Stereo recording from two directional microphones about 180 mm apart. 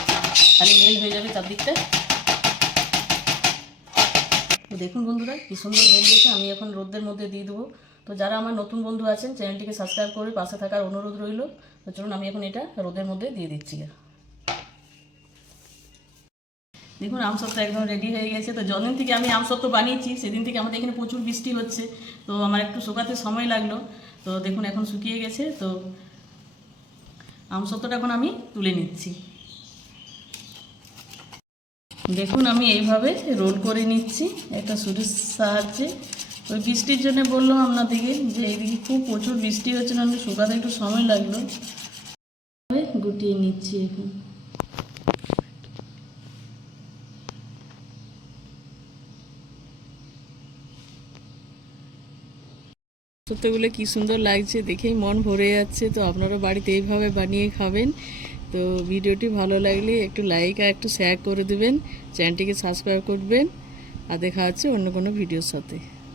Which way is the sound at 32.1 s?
10° right (ahead or behind).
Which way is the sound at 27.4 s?
Centre (ahead or behind).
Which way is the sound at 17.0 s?
5° left (ahead or behind).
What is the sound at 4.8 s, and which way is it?
A woman's voice, 15° right (ahead or behind).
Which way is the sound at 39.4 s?
20° right (ahead or behind).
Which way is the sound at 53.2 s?
60° right (ahead or behind).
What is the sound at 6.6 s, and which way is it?
A woman's voice, 15° right (ahead or behind).